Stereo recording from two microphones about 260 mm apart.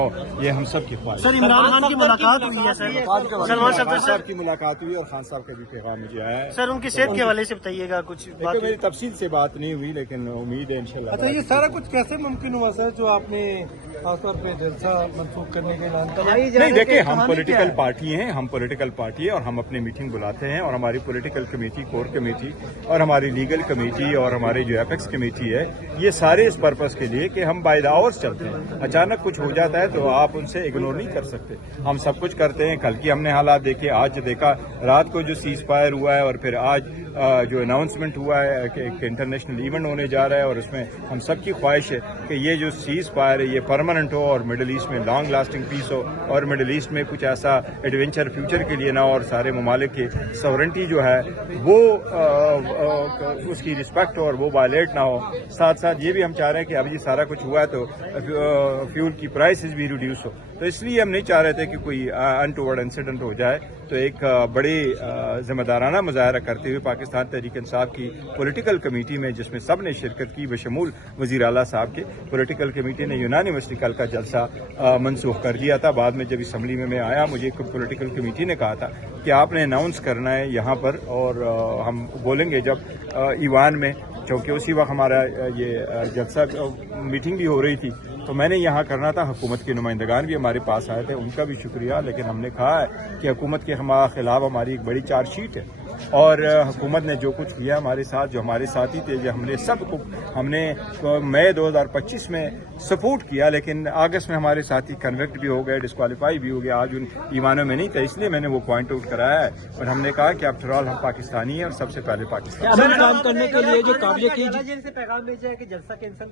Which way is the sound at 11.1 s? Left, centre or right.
Right.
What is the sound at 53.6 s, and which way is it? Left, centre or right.
A man's voice, centre.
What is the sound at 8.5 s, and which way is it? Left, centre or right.
A man's voice, right.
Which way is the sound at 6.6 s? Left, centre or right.
Centre.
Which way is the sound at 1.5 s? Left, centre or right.
Centre.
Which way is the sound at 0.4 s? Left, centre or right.
Right.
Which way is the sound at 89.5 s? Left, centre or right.
Centre.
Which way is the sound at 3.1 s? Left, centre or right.
Centre.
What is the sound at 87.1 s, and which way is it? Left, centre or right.
A man's voice, centre.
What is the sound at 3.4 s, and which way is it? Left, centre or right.
Speech, centre.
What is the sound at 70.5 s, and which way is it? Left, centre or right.
A man's voice, centre.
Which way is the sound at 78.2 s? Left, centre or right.
Centre.